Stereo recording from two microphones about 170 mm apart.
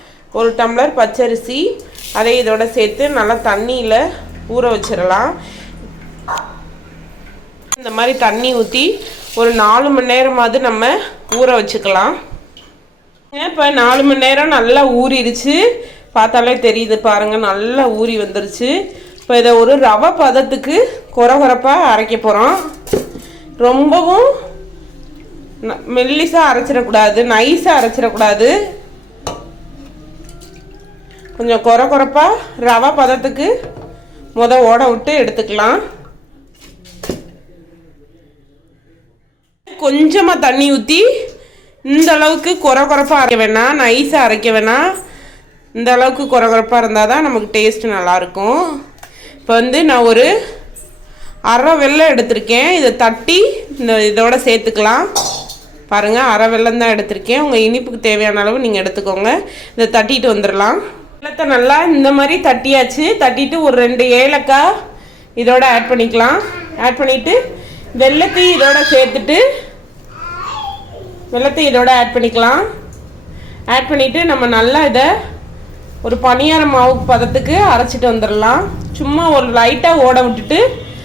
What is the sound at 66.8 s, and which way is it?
A woman's voice, 15° left (ahead or behind).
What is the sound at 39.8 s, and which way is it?
A woman's voice, centre (ahead or behind).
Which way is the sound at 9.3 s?
15° right (ahead or behind).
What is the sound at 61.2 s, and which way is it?
A woman's voice, centre (ahead or behind).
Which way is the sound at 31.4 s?
Centre (ahead or behind).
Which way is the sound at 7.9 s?
5° right (ahead or behind).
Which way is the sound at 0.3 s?
5° right (ahead or behind).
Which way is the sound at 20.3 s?
Centre (ahead or behind).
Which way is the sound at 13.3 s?
5° left (ahead or behind).